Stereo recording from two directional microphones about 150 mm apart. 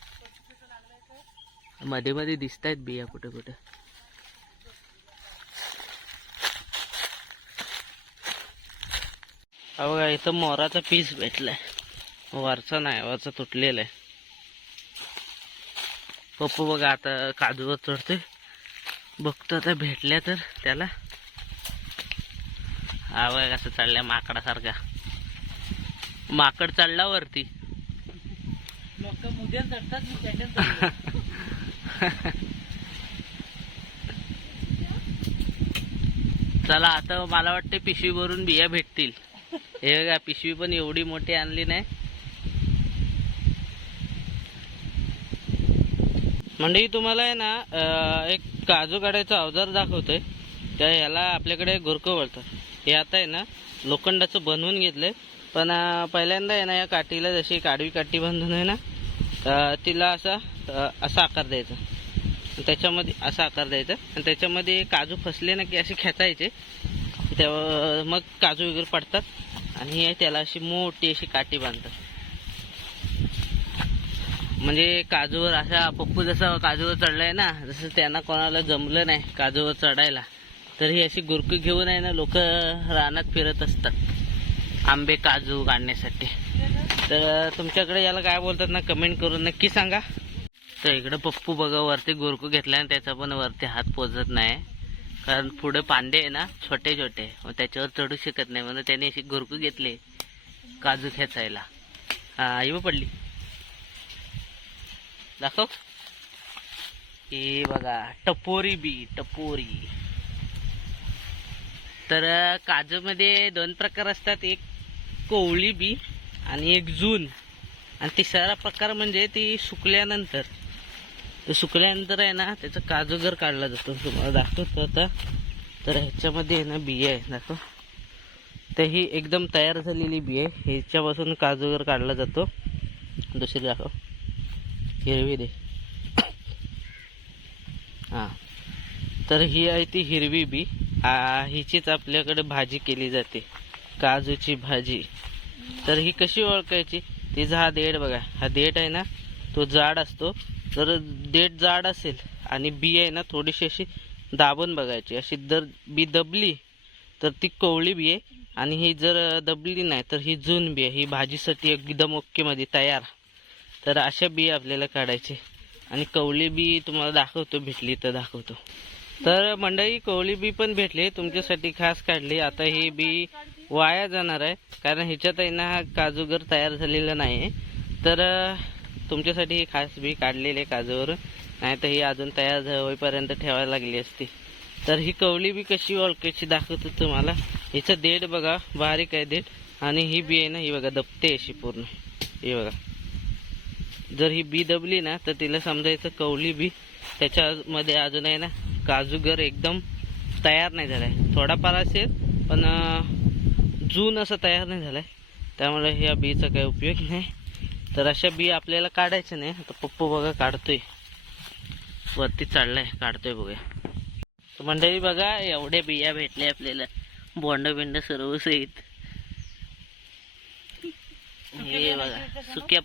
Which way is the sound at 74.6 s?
Centre (ahead or behind).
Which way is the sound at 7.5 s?
Centre (ahead or behind).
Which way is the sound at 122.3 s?
20° right (ahead or behind).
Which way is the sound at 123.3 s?
40° right (ahead or behind).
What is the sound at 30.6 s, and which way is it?
Speech, 10° right (ahead or behind).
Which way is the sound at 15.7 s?
10° left (ahead or behind).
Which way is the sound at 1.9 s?
15° left (ahead or behind).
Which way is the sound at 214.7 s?
10° right (ahead or behind).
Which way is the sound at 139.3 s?
20° right (ahead or behind).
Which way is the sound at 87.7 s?
10° right (ahead or behind).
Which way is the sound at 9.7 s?
15° left (ahead or behind).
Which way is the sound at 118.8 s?
30° right (ahead or behind).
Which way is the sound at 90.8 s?
10° right (ahead or behind).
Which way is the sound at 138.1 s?
10° right (ahead or behind).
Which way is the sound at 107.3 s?
5° right (ahead or behind).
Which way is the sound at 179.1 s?
5° right (ahead or behind).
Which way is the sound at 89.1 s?
10° right (ahead or behind).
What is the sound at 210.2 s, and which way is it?
Speech, centre (ahead or behind).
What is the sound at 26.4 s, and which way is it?
Speech, 5° right (ahead or behind).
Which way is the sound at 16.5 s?
20° left (ahead or behind).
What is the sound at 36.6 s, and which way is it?
Speech, 5° right (ahead or behind).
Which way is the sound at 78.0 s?
25° right (ahead or behind).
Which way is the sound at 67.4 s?
5° right (ahead or behind).